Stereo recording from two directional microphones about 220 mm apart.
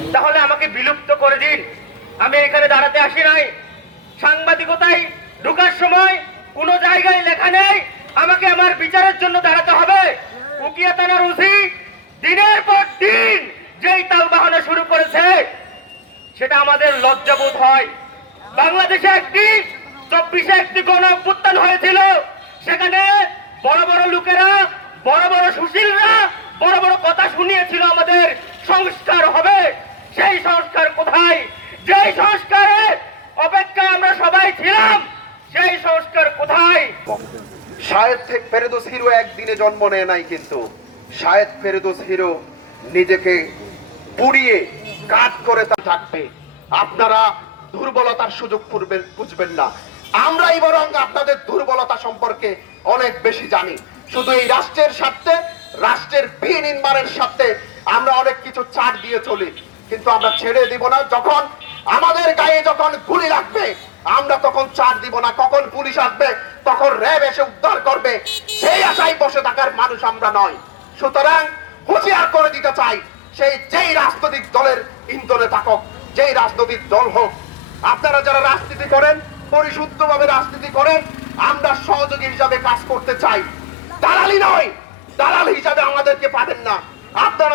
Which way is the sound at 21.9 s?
45° left (ahead or behind).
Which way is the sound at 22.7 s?
40° left (ahead or behind).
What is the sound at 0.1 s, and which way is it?
A man's voice, 45° left (ahead or behind).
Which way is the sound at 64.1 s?
75° left (ahead or behind).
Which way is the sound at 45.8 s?
70° left (ahead or behind).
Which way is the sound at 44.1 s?
50° left (ahead or behind).